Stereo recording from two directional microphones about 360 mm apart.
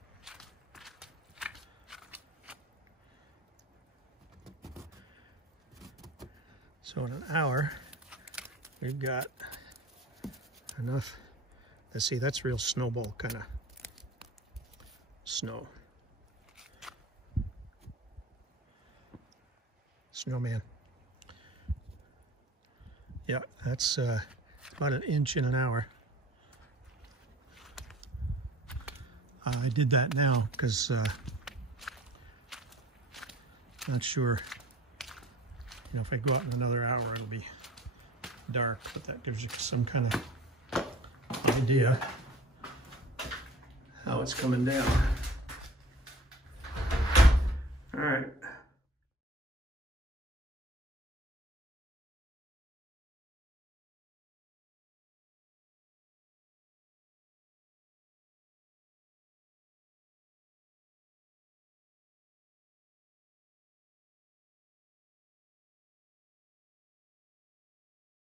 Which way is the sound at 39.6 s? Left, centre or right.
Centre.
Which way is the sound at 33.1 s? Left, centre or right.
Centre.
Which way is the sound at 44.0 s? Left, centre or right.
Centre.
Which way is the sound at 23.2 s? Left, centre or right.
Centre.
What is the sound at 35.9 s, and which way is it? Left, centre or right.
Speech, right.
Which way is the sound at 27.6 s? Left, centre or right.
Centre.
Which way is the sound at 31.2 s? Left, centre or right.
Centre.